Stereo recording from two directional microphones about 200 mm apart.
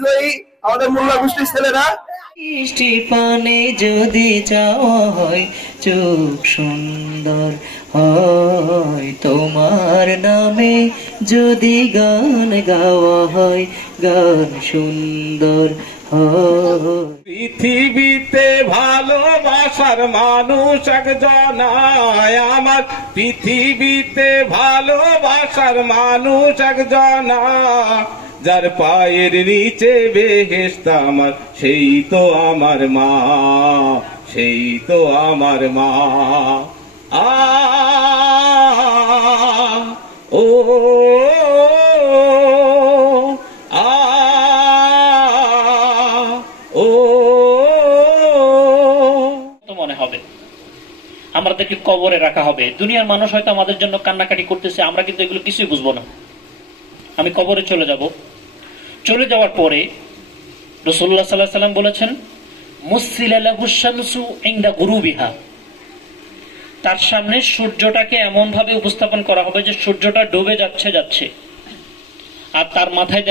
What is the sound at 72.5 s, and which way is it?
Speech, 45° right (ahead or behind).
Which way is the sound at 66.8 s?
50° right (ahead or behind).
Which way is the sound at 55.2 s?
45° right (ahead or behind).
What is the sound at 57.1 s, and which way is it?
Speech, 45° right (ahead or behind).